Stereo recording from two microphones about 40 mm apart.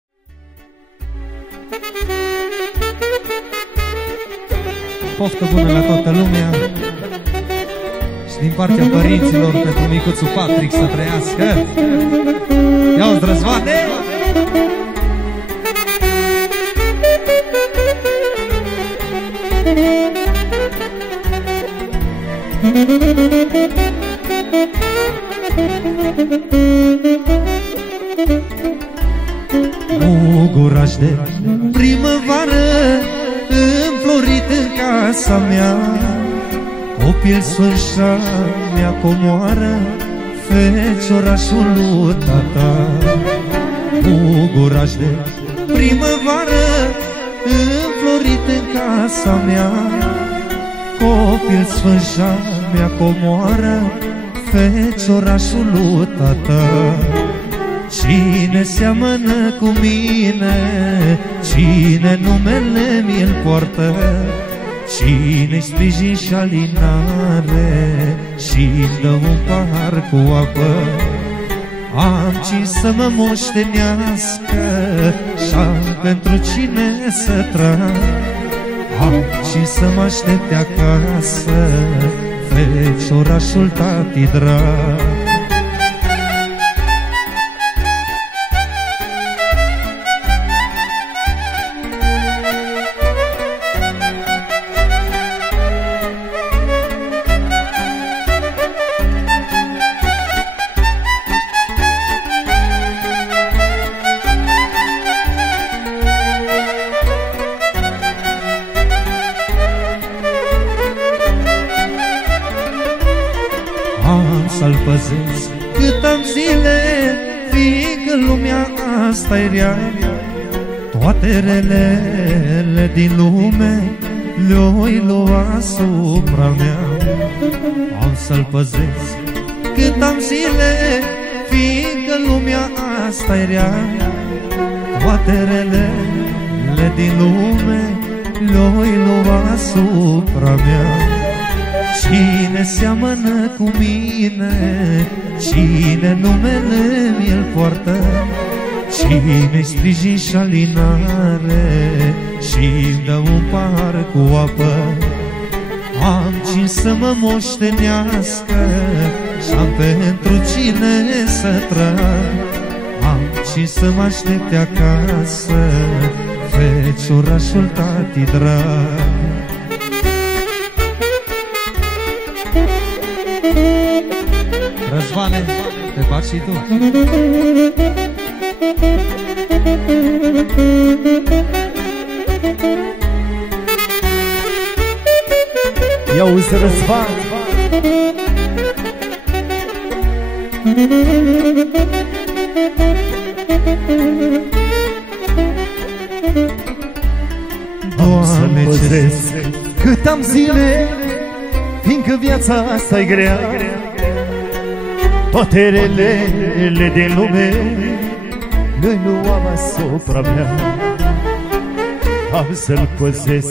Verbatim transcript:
Poftă bună la toată lumea și din partea părinților pentru micuțul Patrick să trăiască. Ia-o-ți Răzvane! Muguraș de primăvară înflorit în casa mea, copil sfârșa mea comoară, feciorașul lui tata. Muguraș de primăvară înflorit în casa mea, copil sfârșa mea comoară, feciorașul lui tata. Cine seamănă cu mine, cine numele mi-l poartă, cine-i sprijin și alinare și-mi dă un pahar cu apă. Am cine să mă moștenească și-am pentru cine să trag, am cine să mă aștepte acasă, feciorașul tati drag. Să-l păzesc cât am zile, fiindcă lumea asta-i rea. Toate relele din lume le-oi lua asupra mea. Am să-l păzesc cât am zile, fiindcă lumea asta-i rea. Toate relele din lume le-oi lua asupra mea. Cine seamănă cu mine, cine numele mi-l poartă, cine-i sprijin și alinare și-mi dă un pahar cu apă. Am cine să mă moștenească și-am pentru cine să trag, am cine să mă aștepte acasă, feciorașul tati drag. Răzvane, te faci și tu. Ia-uzi Răzvan. Am să-mi păzesc cât am zile, fiindcă viața asta-i grea. Toate relele din lume le luam asupra mea. Am să-l păzesc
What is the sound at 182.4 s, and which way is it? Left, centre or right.
Music, centre.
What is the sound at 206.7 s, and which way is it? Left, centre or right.
Saxophone, centre.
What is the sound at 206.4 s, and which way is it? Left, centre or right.
Music, left.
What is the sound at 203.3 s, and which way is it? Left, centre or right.
Music, left.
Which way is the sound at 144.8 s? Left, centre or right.
Centre.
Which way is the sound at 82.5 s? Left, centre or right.
Centre.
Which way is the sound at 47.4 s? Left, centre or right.
Centre.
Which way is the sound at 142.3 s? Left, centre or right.
Left.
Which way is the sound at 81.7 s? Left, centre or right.
Left.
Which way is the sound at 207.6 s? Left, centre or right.
Left.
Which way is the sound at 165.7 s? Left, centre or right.
Left.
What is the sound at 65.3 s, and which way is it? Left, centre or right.
Music, left.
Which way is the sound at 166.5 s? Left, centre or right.
Centre.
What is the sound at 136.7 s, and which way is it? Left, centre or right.
Music, centre.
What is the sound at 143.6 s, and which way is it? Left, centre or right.
Music, left.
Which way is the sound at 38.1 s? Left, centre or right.
Left.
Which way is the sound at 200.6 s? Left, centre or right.
Left.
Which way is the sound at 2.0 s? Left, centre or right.
Centre.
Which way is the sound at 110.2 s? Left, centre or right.
Centre.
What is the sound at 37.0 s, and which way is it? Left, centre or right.
Music, centre.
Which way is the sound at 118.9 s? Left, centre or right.
Left.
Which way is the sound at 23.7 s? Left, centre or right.
Centre.